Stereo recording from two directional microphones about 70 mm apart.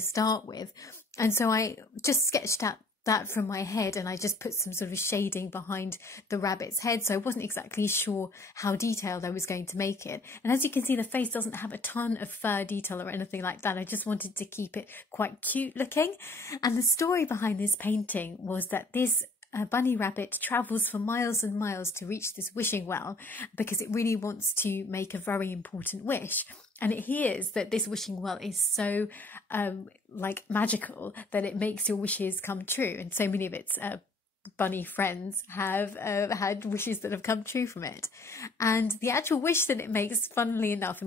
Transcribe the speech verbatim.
start with. And so I just sketched out that from my head, and I just put some sort of shading behind the rabbit's head, so I wasn't exactly sure how detailed I was going to make it. And as you can see, the face doesn't have a ton of fur detail or anything like that. I just wanted to keep it quite cute looking. And the story behind this painting was that this a bunny rabbit travels for miles and miles to reach this wishing well because it really wants to make a very important wish. And it hears that this wishing well is so um, like magical that it makes your wishes come true. And so many of its uh, bunny friends have uh, had wishes that have come true from it. And the actual wish that it makes, funnily enough,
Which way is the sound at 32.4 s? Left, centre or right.
Left.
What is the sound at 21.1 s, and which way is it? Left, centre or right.
A woman's voice, left.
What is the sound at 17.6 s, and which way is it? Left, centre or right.
A woman's voice, left.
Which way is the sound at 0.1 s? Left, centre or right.
Left.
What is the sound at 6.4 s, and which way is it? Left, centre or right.
A woman's voice, left.